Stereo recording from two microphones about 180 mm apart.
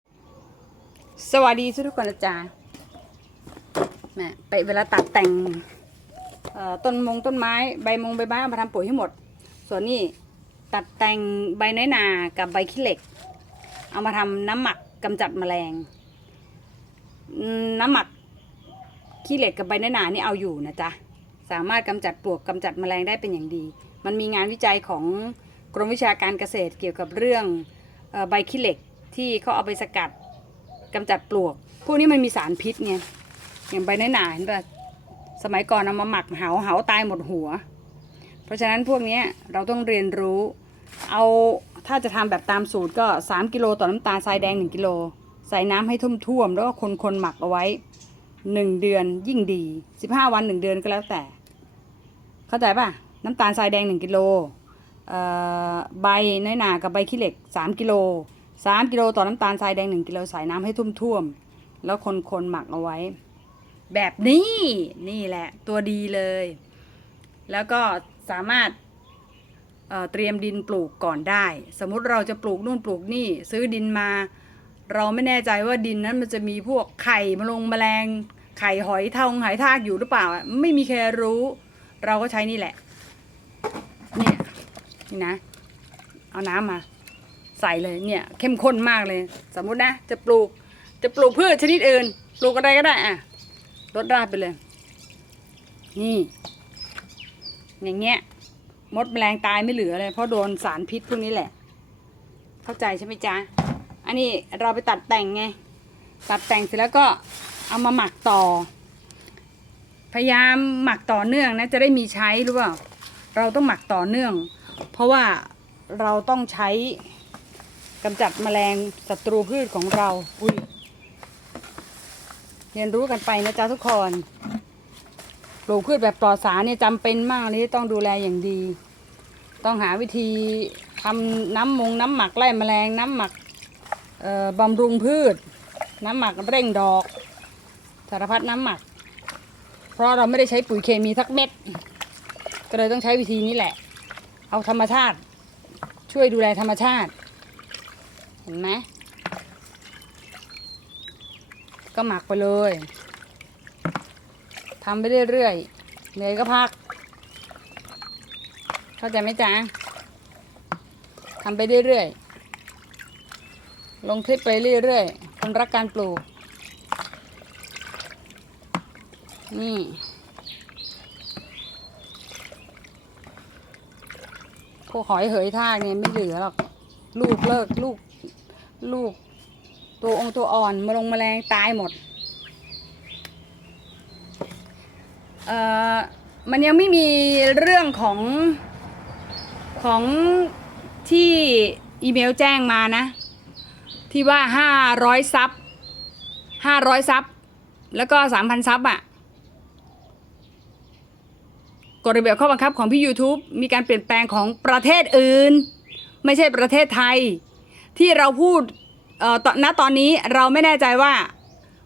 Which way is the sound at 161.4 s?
25° right (ahead or behind).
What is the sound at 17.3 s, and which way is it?
A woman's voice, 15° right (ahead or behind).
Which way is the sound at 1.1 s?
Centre (ahead or behind).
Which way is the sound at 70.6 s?
10° right (ahead or behind).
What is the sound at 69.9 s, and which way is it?
A woman's voice, 10° right (ahead or behind).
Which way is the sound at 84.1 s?
5° right (ahead or behind).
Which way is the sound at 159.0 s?
20° right (ahead or behind).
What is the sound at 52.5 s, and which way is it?
A woman's voice, 15° right (ahead or behind).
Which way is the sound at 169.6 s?
25° right (ahead or behind).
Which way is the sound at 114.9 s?
25° right (ahead or behind).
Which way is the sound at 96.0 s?
15° right (ahead or behind).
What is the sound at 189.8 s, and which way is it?
A woman's voice, 10° right (ahead or behind).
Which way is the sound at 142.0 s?
10° right (ahead or behind).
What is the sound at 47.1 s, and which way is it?
A woman's voice, 15° right (ahead or behind).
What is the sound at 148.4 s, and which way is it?
Speech, 20° right (ahead or behind).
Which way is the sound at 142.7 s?
25° right (ahead or behind).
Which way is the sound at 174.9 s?
25° right (ahead or behind).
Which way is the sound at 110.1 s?
10° right (ahead or behind).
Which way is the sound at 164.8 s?
25° right (ahead or behind).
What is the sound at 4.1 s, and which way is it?
A woman's voice, 25° right (ahead or behind).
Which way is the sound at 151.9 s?
20° right (ahead or behind).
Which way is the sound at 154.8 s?
20° right (ahead or behind).